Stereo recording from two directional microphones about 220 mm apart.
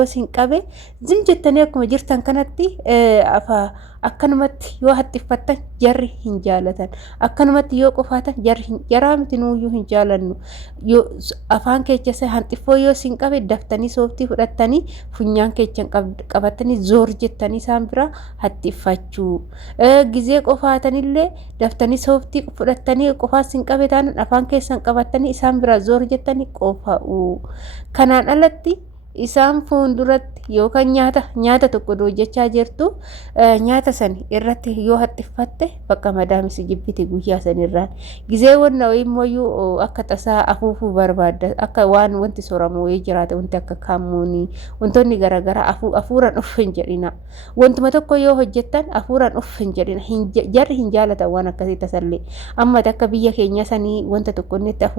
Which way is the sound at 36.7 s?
30° right (ahead or behind).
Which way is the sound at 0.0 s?
30° right (ahead or behind).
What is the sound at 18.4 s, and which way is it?
A woman's voice, 25° right (ahead or behind).